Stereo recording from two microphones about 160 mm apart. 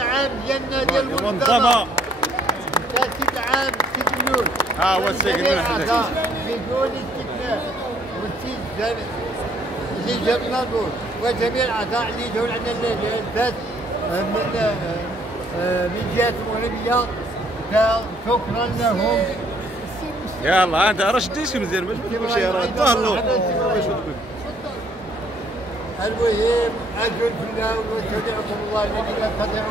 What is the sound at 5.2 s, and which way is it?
Speech, 5° right (ahead or behind).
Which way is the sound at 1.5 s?
5° right (ahead or behind).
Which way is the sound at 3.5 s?
20° left (ahead or behind).